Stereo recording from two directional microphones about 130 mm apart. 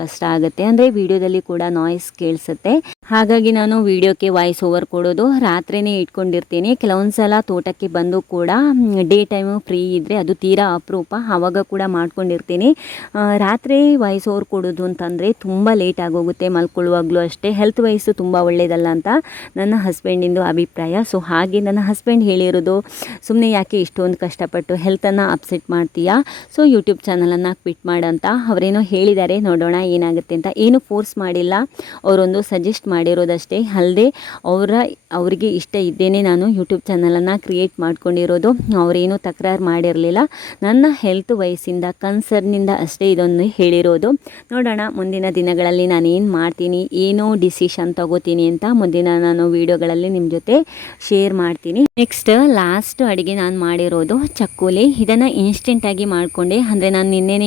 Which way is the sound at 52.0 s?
55° left (ahead or behind).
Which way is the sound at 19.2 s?
15° left (ahead or behind).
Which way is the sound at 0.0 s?
30° left (ahead or behind).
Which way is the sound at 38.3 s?
30° left (ahead or behind).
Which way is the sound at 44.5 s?
15° left (ahead or behind).